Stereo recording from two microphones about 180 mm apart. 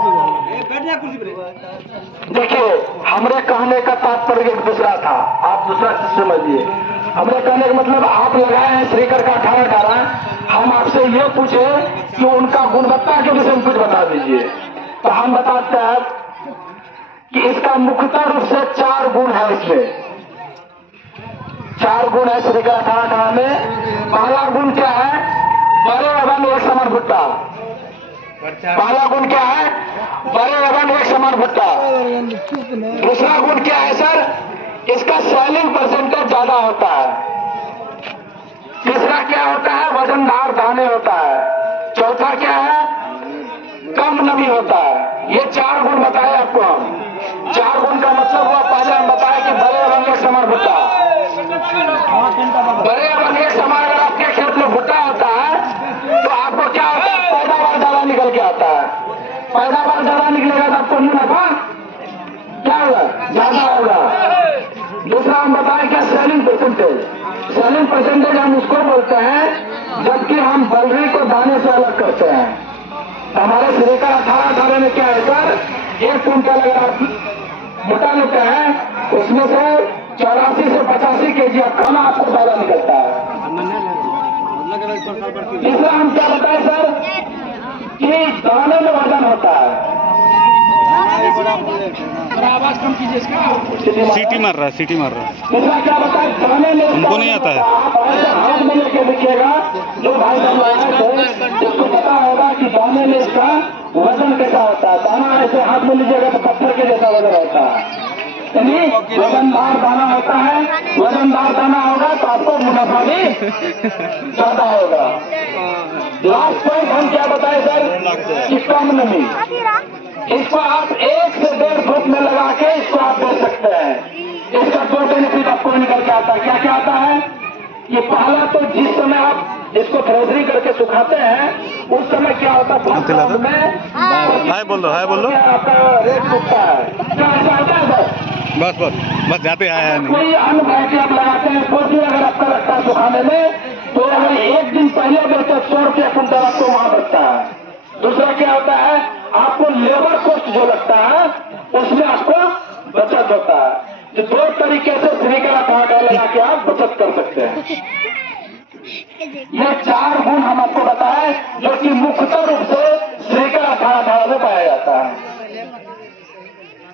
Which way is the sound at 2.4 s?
30° left (ahead or behind).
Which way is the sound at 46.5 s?
25° right (ahead or behind).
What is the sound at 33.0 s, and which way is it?
A man's voice, 50° left (ahead or behind).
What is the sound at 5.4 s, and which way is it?
A man's voice, 5° right (ahead or behind).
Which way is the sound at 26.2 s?
25° left (ahead or behind).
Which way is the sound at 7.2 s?
20° right (ahead or behind).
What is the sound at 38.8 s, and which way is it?
A man's voice, 15° left (ahead or behind).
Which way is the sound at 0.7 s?
45° right (ahead or behind).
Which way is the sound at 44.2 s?
15° right (ahead or behind).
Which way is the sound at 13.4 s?
35° right (ahead or behind).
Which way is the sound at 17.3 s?
10° right (ahead or behind).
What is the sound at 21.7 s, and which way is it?
Speech, 5° right (ahead or behind).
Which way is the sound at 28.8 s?
35° left (ahead or behind).